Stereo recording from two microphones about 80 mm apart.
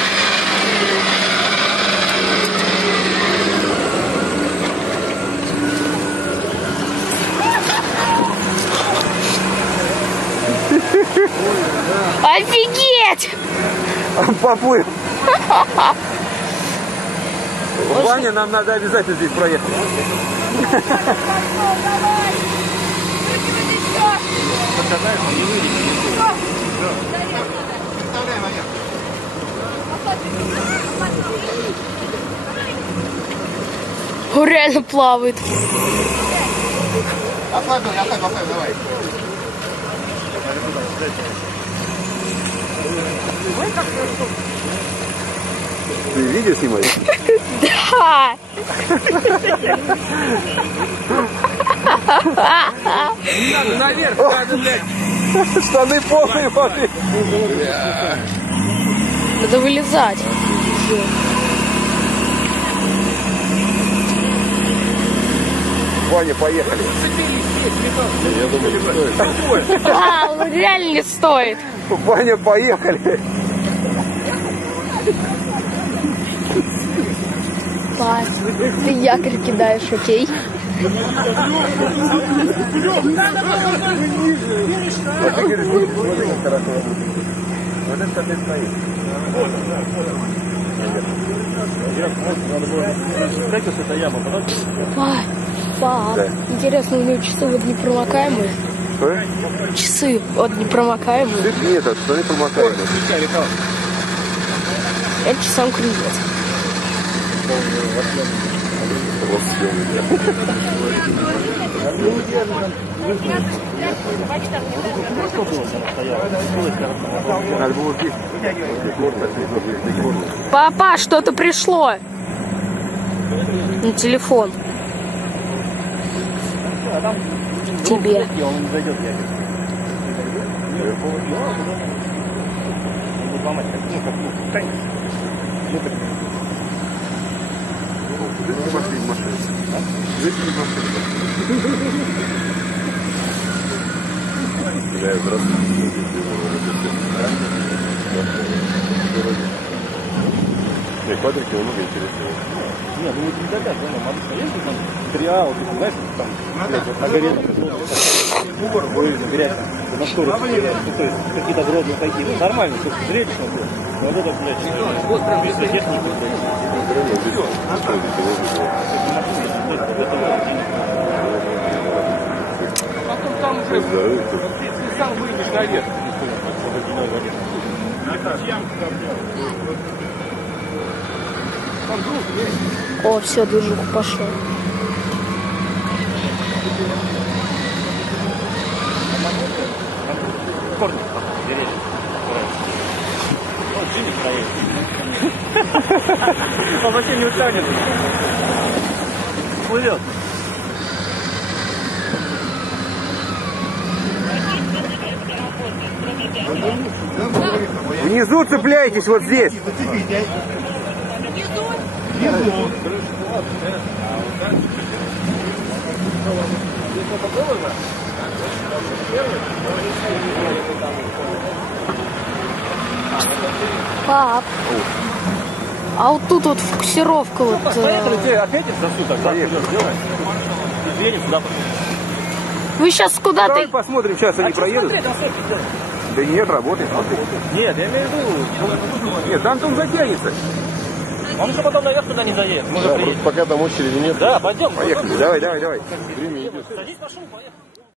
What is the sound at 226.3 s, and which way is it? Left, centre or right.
Speech, centre.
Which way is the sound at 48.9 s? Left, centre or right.
Right.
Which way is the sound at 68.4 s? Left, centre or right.
Right.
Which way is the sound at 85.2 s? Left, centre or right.
Right.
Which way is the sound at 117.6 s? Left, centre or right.
Right.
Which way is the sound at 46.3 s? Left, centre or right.
Right.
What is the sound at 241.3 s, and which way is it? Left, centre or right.
Speech, right.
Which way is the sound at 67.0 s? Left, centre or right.
Right.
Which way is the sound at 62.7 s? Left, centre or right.
Left.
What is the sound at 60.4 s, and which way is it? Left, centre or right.
Vehicle, centre.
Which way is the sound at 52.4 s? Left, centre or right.
Centre.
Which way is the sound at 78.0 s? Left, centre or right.
Right.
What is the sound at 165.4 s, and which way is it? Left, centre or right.
Speech, right.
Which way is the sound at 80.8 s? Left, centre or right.
Right.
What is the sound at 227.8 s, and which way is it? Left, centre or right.
Speech, right.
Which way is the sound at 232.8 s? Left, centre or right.
Centre.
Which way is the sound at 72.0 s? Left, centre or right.
Right.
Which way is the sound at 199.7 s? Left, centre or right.
Right.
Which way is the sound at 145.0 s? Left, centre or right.
Right.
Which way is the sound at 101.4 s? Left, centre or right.
Right.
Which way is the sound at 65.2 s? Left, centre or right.
Centre.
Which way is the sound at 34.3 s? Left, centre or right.
Centre.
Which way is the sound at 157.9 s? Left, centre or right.
Centre.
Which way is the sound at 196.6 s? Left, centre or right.
Right.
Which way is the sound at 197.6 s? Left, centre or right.
Left.